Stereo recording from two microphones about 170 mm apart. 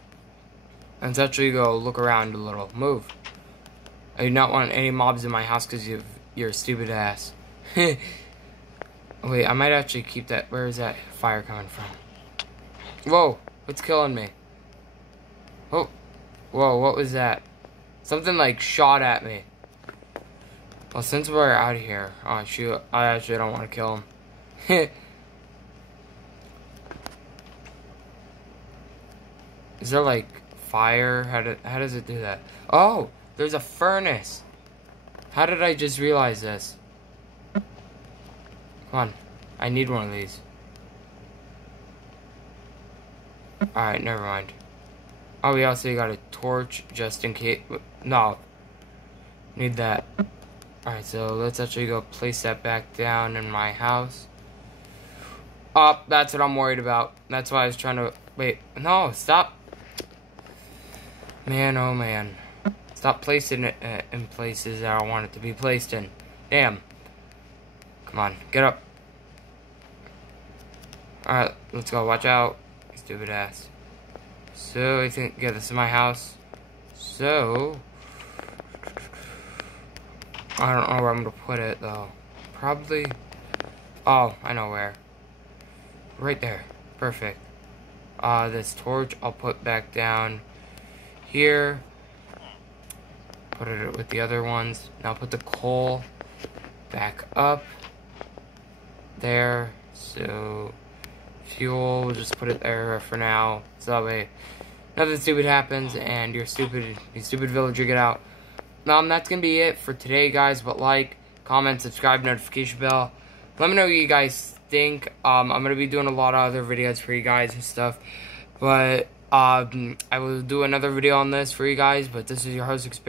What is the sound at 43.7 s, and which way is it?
Speech, 25° right (ahead or behind).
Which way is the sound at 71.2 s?
20° right (ahead or behind).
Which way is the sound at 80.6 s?
25° right (ahead or behind).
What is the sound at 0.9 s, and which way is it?
Speech, 25° right (ahead or behind).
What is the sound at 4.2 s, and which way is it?
Speech, 30° right (ahead or behind).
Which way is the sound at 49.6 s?
25° right (ahead or behind).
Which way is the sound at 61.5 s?
25° right (ahead or behind).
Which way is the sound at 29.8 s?
30° right (ahead or behind).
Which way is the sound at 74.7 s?
20° right (ahead or behind).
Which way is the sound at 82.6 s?
25° right (ahead or behind).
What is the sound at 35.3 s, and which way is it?
Speech, 30° right (ahead or behind).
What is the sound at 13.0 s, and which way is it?
Speech, 25° right (ahead or behind).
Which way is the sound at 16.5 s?
30° right (ahead or behind).